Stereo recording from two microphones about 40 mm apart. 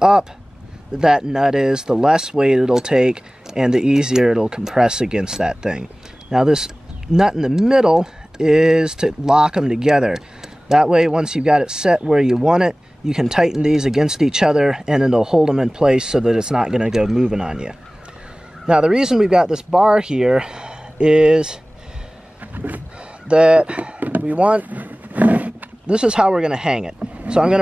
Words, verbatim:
up that nut is, the less weight it'll take, and the easier it'll compress against that thing. Now this nut in the middle is to lock them together. That way, once you've got it set where you want it, you can tighten these against each other and it'll hold them in place so that it's not going to go moving on you. Now the reason we've got this bar here is that we want, this is how we're going to hang it. So I'm going to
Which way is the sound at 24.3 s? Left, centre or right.
Right.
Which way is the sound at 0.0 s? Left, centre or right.
Centre.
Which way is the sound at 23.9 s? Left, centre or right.
Right.